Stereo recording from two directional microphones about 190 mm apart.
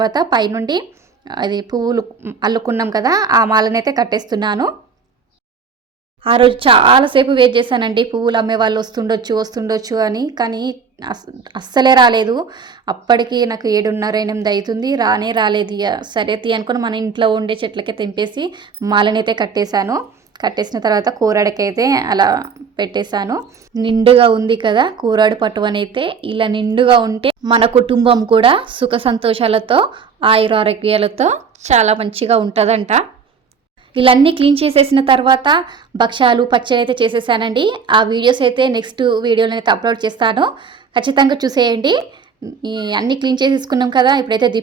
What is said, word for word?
తర్వాత పైనుండి అది పువ్వులు అల్లుకున్నాం కదా, ఆ మాలనైతే కట్టేస్తున్నాను. ఆ రోజు చాలాసేపు వెయిట్ చేశానండి, పువ్వులు అమ్మే వాళ్ళు వస్తుండొచ్చు వస్తుండొచ్చు అని, కానీ అస్సలే రాలేదు. అప్పటికి నాకు ఏడున్నర ఎనిమిది అవుతుంది, రానే రాలేదు. సరే తీ అనుకుని మన ఇంట్లో ఉండే చెట్లకే తెంపేసి మాలనైతే కట్టేశాను. కట్టేసిన తర్వాత కూరాడికైతే అలా పెట్టేశాను. నిండుగా ఉంది కదా కూరాడు పట్టువనైతే. ఇలా నిండుగా ఉంటే మన కుటుంబం కూడా సుఖ సంతోషాలతో ఆయుర ఆరోగ్యాలతో చాలా మంచిగా ఉంటుందంట. ఇలా అన్నీ క్లీన్ చేసేసిన తర్వాత భక్షాలు పచ్చడి అయితే చేసేసానండి. ఆ వీడియోస్ అయితే నెక్స్ట్ వీడియోలో అయితే అప్లోడ్ చేస్తాను, ఖచ్చితంగా చూసేయండి. అన్నీ క్లీన్ చేసేసుకున్నాం కదా. ఇప్పుడైతే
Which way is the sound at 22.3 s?
20° right (ahead or behind).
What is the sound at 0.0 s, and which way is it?
A woman's voice, 20° right (ahead or behind).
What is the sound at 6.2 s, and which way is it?
A woman's voice, 30° right (ahead or behind).